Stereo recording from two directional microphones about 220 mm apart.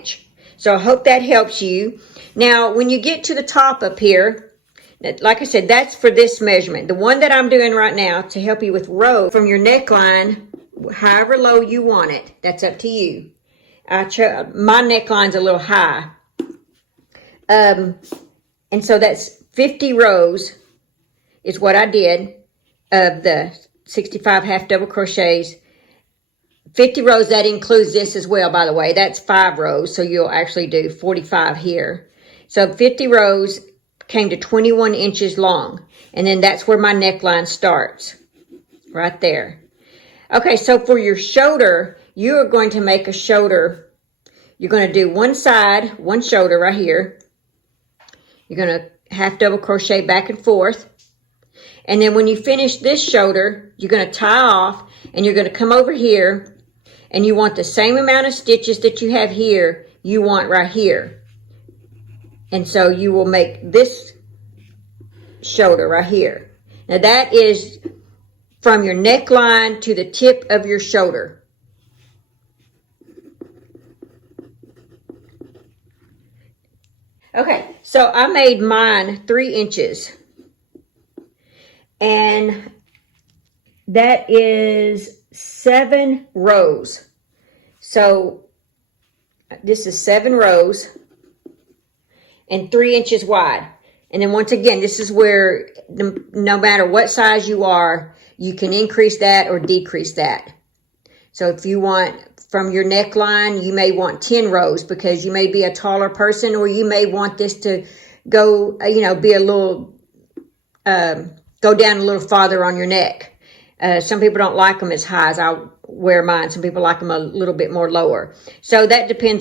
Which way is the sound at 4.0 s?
20° right (ahead or behind).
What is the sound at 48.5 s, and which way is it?
Speech, 20° right (ahead or behind).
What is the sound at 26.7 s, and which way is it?
Speech, 20° right (ahead or behind).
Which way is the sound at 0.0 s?
20° right (ahead or behind).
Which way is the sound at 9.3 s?
45° right (ahead or behind).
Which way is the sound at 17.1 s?
15° right (ahead or behind).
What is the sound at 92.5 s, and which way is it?
Speech, 25° right (ahead or behind).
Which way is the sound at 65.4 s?
30° right (ahead or behind).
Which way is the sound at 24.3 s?
20° right (ahead or behind).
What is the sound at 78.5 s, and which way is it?
Speech, 20° right (ahead or behind).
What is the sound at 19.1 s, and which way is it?
Speech, 25° right (ahead or behind).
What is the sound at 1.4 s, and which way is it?
Speech, 20° right (ahead or behind).